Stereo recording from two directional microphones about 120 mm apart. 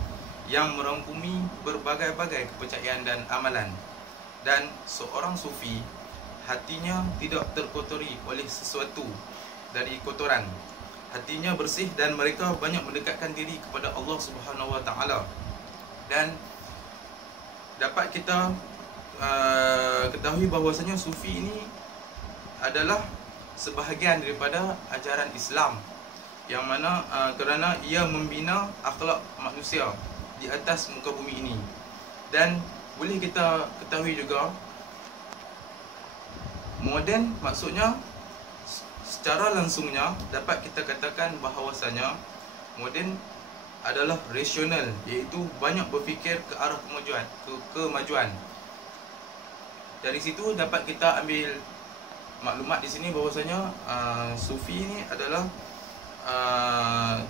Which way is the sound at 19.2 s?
20° left (ahead or behind).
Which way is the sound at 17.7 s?
20° left (ahead or behind).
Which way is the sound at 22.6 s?
20° left (ahead or behind).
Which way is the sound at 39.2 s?
20° left (ahead or behind).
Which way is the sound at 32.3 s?
20° left (ahead or behind).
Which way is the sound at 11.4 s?
20° left (ahead or behind).